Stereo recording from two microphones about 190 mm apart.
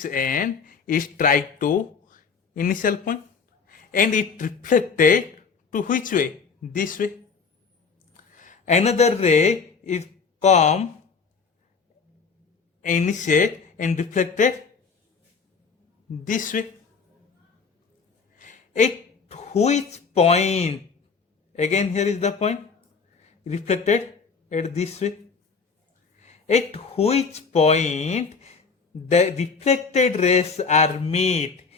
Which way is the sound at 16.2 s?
45° left (ahead or behind).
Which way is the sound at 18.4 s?
40° left (ahead or behind).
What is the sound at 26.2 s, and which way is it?
Speech, 35° left (ahead or behind).